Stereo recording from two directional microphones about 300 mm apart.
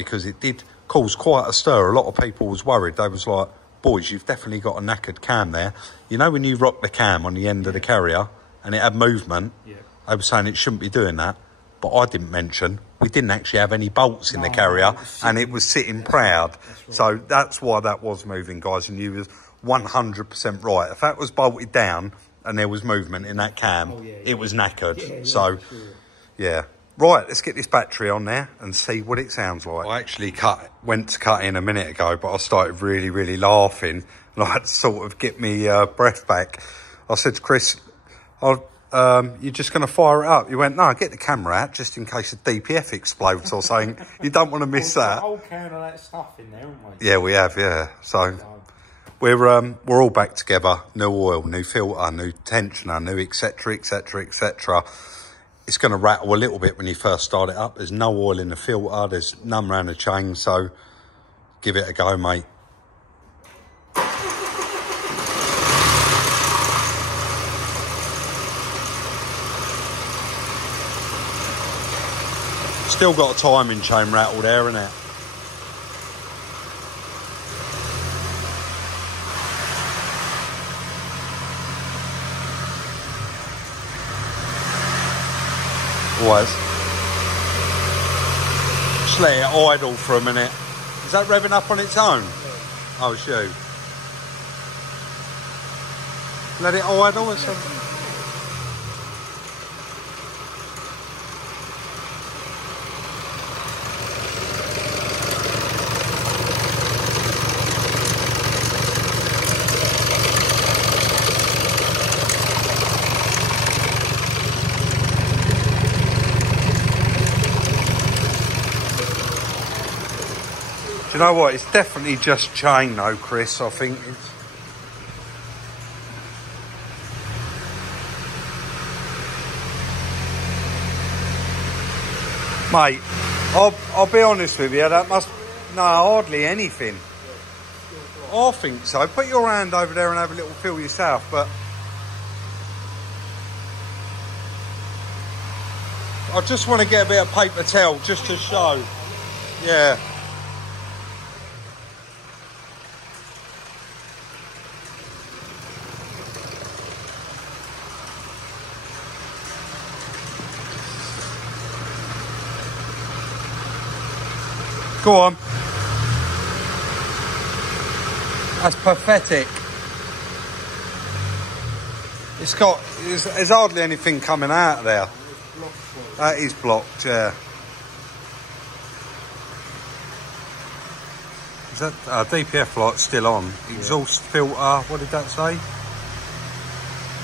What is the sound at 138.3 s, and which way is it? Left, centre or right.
Speech, centre.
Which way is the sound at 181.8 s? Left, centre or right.
Centre.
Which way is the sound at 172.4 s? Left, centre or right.
Centre.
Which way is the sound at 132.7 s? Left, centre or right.
Centre.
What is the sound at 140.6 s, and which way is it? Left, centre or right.
Speech, centre.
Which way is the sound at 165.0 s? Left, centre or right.
Centre.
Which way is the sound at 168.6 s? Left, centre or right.
Centre.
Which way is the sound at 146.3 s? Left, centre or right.
Centre.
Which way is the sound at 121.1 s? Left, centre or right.
Centre.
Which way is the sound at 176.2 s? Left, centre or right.
Centre.